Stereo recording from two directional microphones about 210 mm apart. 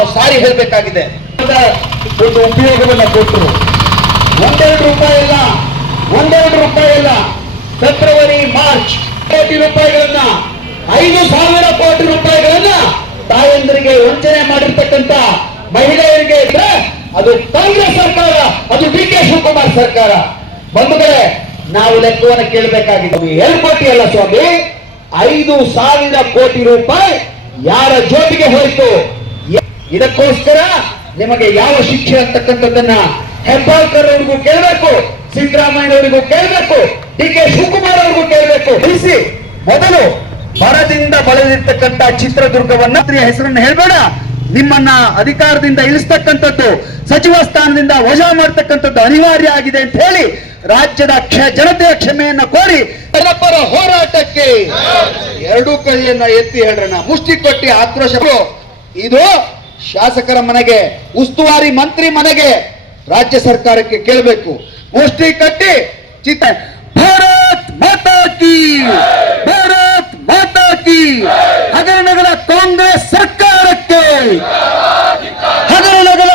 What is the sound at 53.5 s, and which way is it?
A man's voice, 45° left (ahead or behind).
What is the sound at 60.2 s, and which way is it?
A woman's voice, 35° left (ahead or behind).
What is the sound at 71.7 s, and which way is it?
A man's voice, 55° left (ahead or behind).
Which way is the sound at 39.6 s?
45° left (ahead or behind).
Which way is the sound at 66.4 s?
55° left (ahead or behind).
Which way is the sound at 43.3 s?
60° left (ahead or behind).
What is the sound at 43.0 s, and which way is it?
A man's voice, 75° left (ahead or behind).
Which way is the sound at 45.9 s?
45° left (ahead or behind).